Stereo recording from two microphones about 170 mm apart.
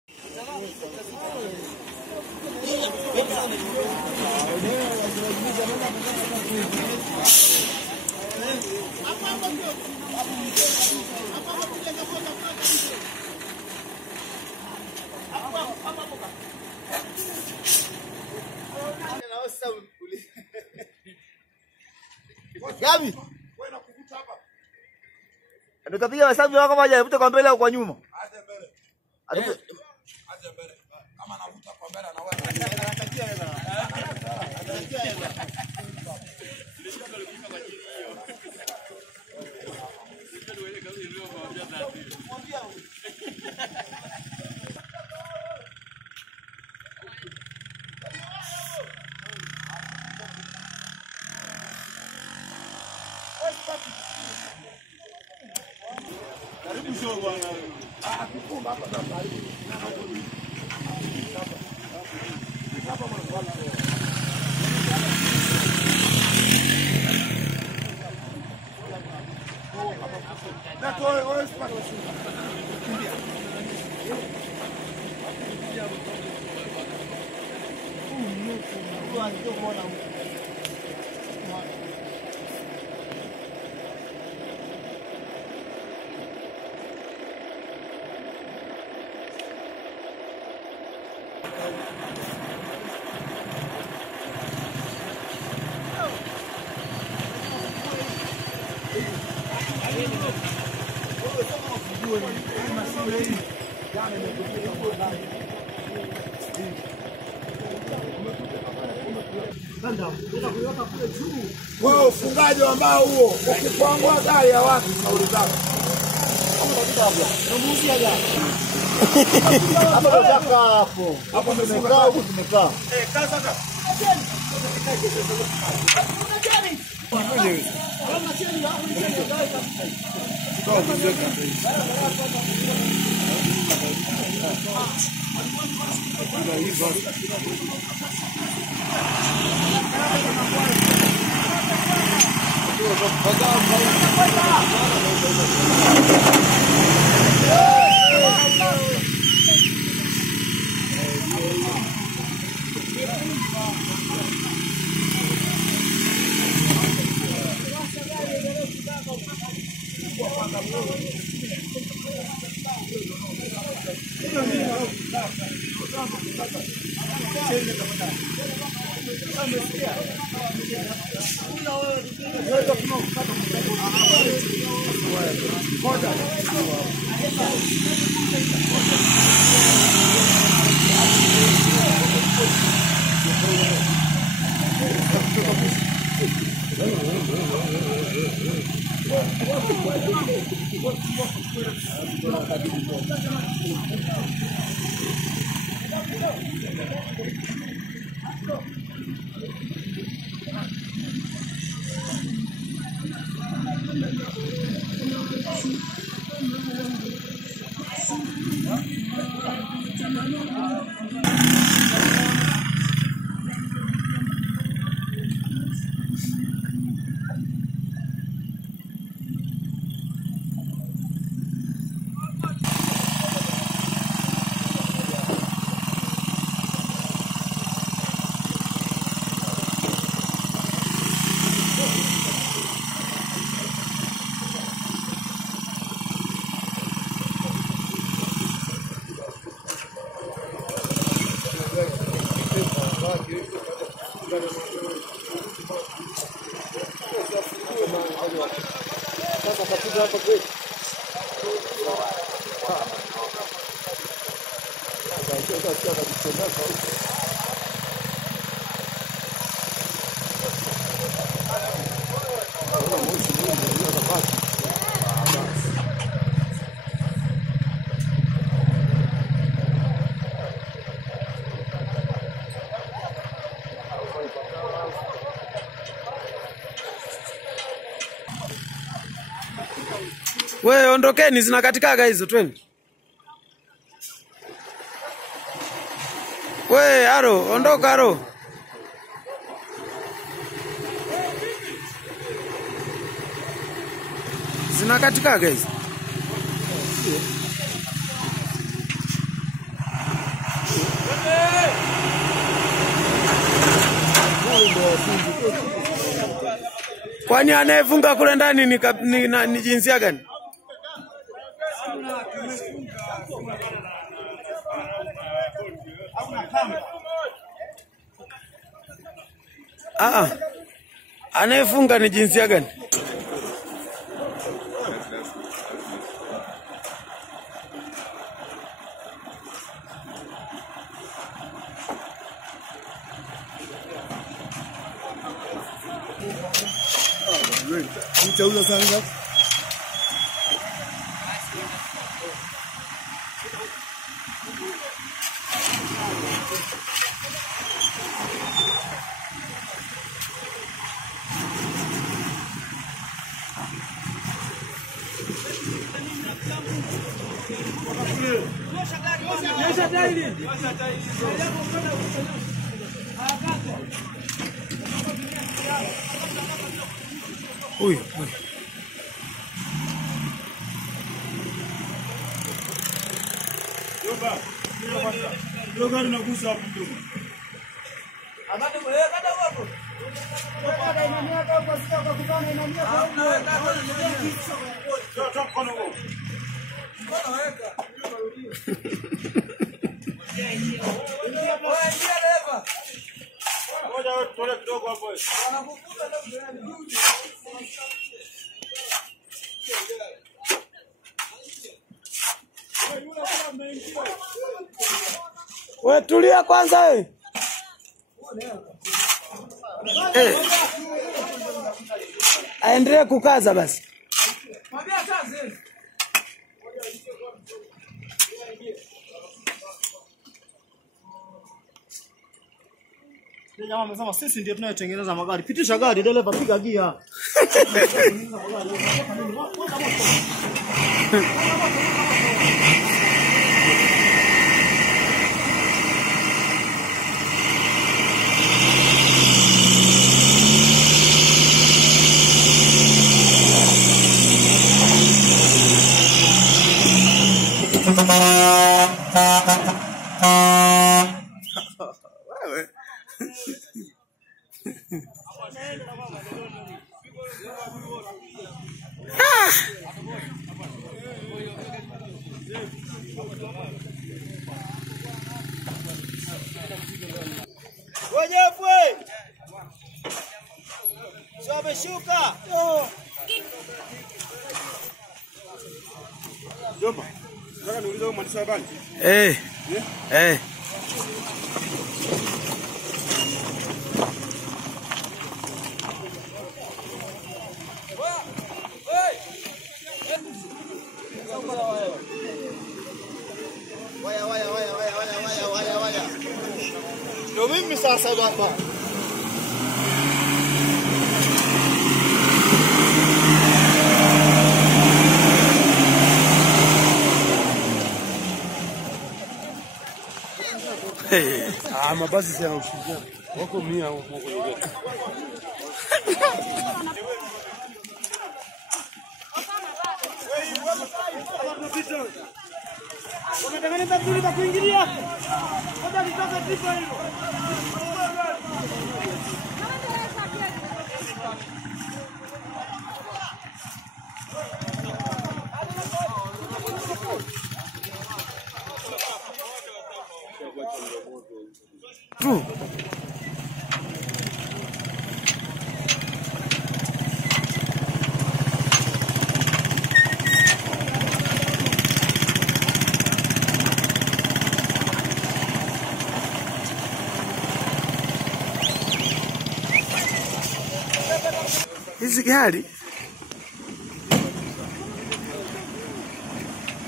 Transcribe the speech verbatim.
Gabi. Wewe unakuvuta hapa. Ndio tapiga hesabu yako kama hajavuta kwa mbele au kwa nyuma. Aje mbele. Aje aje mbele. Kama anavuta kwa mbele na wewe anatakia hela. Anatakia hela. Nilishaka nilikuwa kwa chini hiyo. Ndio wewe kazi leo kwa mbele dhati. Mwambia wewe. Karibu show bwana. Ah, kukumba hapa na karibu. Na hapo. Hapa. Hapa mwana. Na toi, wewe spaka. Kimbia. Huyu ndio mwana. Wewe ufungaji ambao huo ukipangwa gari ya watu sauli zako. Namuuzia gari. Hapo ndo hapo. Hapo tumekaa huko tumekaa. Eh, kaa sasa. Sasa katika hapa kwetu. Sasa ndio sasa kabisa kwa wewe ondokeni, zinakatikaga hizo twende. We, Aro, ondoka Aro. Zinakatika guys. Kwani anayefunga kule ndani ni, ni, ni, ni jinsia gani? Ah, anayefunga ni jinsia gani? Mtauza sana. Deixa daí. Deixa daí. Ui, ui. Yoga, yoga na kusa hapo kidogo. Amani wewe kada wapo. Kada inania kwa kwa sio kwa kutana inania kwa huko. Toa kono huko. Kono weka. Wewe ndio leva. Ngoja wewe tole kidogo hapo. Anakukuta leo. We tulia kwanza we. Eh. Aendelee kukaza basi. Jamaa amesema sisi ndio tunayotengeneza magari. Pitisha gari, dereva piga gia. Wanyafwe Swameshuka Jomba Nataka niulize wewe mwandishi habari Eh Eh Waya waya waya waya waya waya waya Ndio mimi sasa baba Hey, ah mabasi sana ushujaa. Wako mia huko kwenye. Wametengeneza vizuri za kuingilia. Ngoja nitoke tipa hilo. Tu. Hizi gari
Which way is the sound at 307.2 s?
10° left (ahead or behind).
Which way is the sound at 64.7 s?
5° right (ahead or behind).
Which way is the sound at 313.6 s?
50° left (ahead or behind).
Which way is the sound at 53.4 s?
20° right (ahead or behind).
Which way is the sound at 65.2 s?
5° left (ahead or behind).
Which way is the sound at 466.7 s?
10° right (ahead or behind).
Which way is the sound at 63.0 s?
15° right (ahead or behind).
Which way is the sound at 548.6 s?
30° right (ahead or behind).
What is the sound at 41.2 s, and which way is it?
Vehicle, 15° left (ahead or behind).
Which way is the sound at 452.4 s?
5° left (ahead or behind).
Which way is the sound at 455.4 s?
55° right (ahead or behind).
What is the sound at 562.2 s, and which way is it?
Speech, 15° left (ahead or behind).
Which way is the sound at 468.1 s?
45° right (ahead or behind).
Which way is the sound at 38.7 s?
40° right (ahead or behind).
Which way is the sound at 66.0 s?
35° left (ahead or behind).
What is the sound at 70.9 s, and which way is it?
Vehicle, 10° right (ahead or behind).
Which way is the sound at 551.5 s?
50° right (ahead or behind).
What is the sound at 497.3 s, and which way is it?
Speech, 40° right (ahead or behind).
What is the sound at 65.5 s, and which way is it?
Chainsaw, 20° left (ahead or behind).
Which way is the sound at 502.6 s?
15° right (ahead or behind).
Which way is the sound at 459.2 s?
5° left (ahead or behind).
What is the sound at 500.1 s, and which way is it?
Vehicle, 30° right (ahead or behind).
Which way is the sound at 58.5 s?
20° right (ahead or behind).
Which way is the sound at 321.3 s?
10° left (ahead or behind).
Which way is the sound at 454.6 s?
5° right (ahead or behind).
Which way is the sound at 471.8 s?
35° right (ahead or behind).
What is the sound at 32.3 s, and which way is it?
Speech, 55° right (ahead or behind).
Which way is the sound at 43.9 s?
50° right (ahead or behind).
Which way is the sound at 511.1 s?
Centre (ahead or behind).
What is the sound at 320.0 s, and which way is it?
A man's voice, 5° left (ahead or behind).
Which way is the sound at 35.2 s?
10° left (ahead or behind).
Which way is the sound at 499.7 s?
15° right (ahead or behind).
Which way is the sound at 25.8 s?
5° left (ahead or behind).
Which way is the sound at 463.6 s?
20° right (ahead or behind).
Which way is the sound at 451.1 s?
5° right (ahead or behind).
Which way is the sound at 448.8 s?
15° left (ahead or behind).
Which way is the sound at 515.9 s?
Centre (ahead or behind).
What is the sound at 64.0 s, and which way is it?
Vehicle, 30° right (ahead or behind).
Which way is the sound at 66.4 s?
50° left (ahead or behind).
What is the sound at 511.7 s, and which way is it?
Speech, 20° right (ahead or behind).